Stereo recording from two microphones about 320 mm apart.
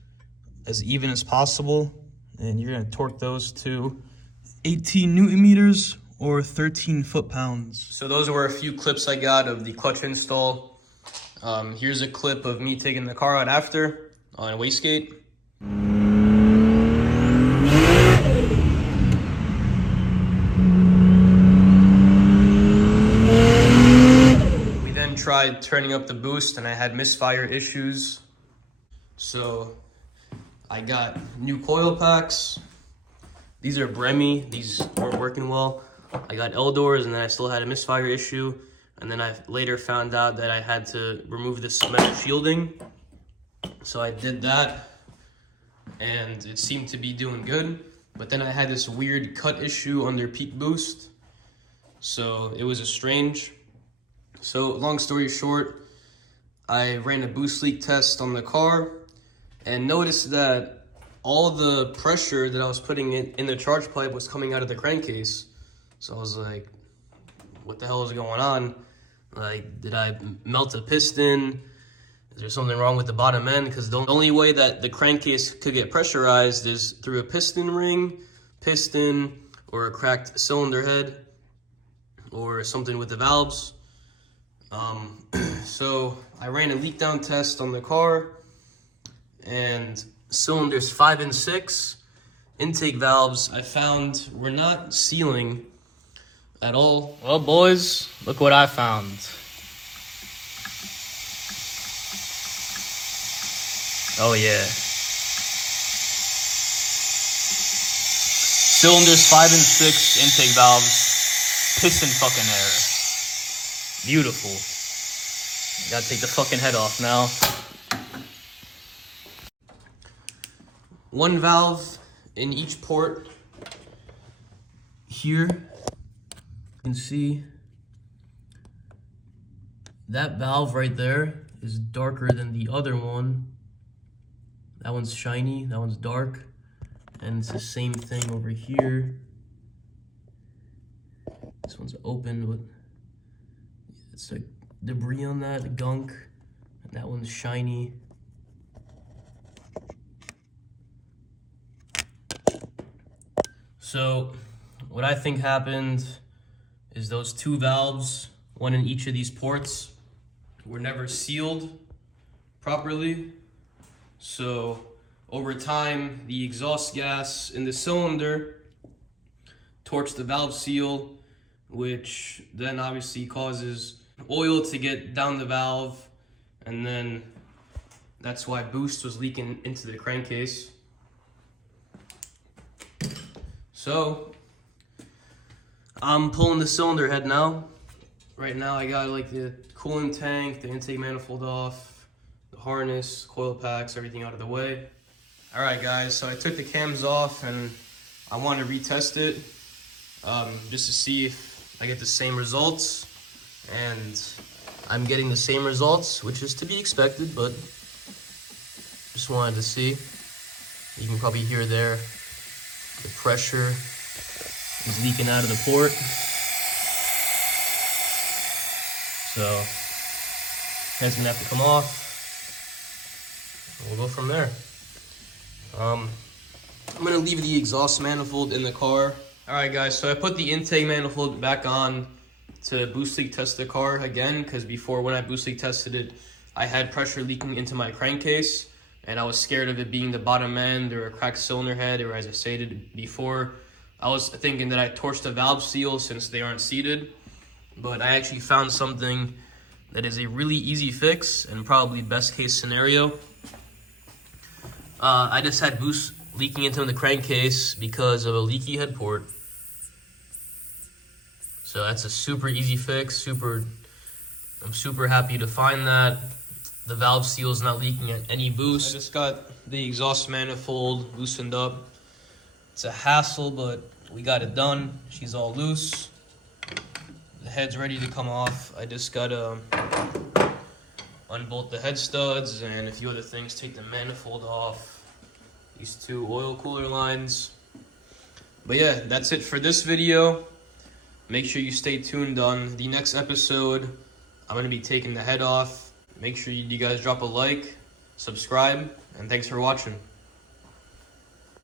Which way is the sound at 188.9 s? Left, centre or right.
Centre.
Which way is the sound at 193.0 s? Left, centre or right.
Centre.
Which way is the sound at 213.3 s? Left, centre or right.
Centre.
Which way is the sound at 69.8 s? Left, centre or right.
Centre.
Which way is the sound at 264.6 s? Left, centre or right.
Centre.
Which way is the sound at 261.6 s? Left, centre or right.
Centre.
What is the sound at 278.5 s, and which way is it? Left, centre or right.
Speech, centre.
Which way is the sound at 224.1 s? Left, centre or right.
Centre.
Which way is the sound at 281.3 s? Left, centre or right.
Centre.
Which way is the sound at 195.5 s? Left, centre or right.
Centre.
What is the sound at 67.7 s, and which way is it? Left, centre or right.
Speech, centre.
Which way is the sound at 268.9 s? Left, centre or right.
Centre.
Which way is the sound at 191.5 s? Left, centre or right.
Centre.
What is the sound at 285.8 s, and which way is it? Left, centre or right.
Speech, centre.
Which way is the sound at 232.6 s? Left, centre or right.
Centre.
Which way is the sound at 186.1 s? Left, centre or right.
Centre.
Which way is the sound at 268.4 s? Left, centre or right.
Centre.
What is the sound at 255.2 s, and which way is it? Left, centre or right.
A man's voice, centre.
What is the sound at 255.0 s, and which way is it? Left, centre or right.
Speech, centre.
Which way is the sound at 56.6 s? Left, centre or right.
Centre.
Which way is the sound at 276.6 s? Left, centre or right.
Centre.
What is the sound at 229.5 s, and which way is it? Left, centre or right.
A man's voice, centre.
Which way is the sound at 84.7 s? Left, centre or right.
Centre.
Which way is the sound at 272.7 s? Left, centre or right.
Centre.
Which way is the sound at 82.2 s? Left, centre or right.
Centre.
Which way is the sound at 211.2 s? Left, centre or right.
Centre.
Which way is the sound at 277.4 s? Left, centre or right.
Centre.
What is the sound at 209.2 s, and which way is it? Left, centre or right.
A man's voice, centre.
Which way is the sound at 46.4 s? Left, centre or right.
Centre.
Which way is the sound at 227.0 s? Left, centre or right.
Centre.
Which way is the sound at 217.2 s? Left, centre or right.
Centre.